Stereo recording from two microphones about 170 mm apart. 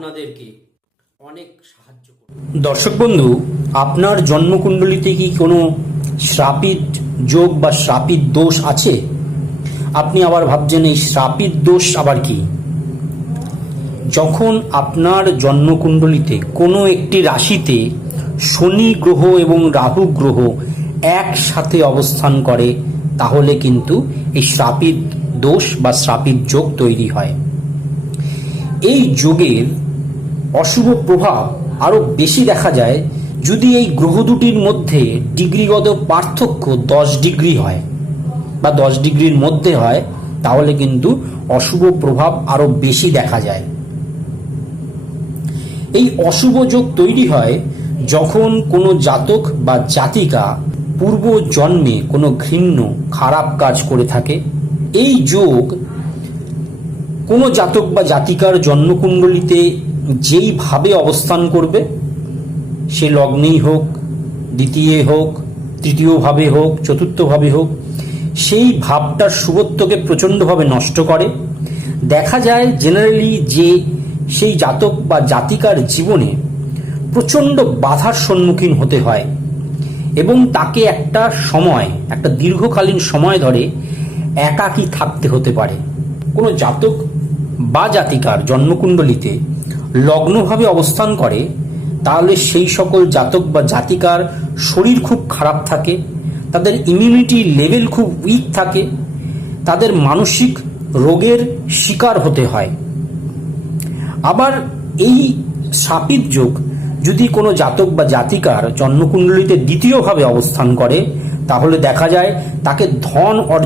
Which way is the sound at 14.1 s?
20° right (ahead or behind).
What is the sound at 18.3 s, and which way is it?
A man's voice, 20° right (ahead or behind).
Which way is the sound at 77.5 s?
15° right (ahead or behind).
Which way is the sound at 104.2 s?
15° right (ahead or behind).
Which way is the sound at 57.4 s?
20° right (ahead or behind).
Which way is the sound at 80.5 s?
10° right (ahead or behind).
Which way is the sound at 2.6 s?
15° right (ahead or behind).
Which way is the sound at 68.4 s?
20° right (ahead or behind).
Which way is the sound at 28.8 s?
20° right (ahead or behind).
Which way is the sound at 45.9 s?
25° right (ahead or behind).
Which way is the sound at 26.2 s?
20° right (ahead or behind).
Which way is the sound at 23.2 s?
20° right (ahead or behind).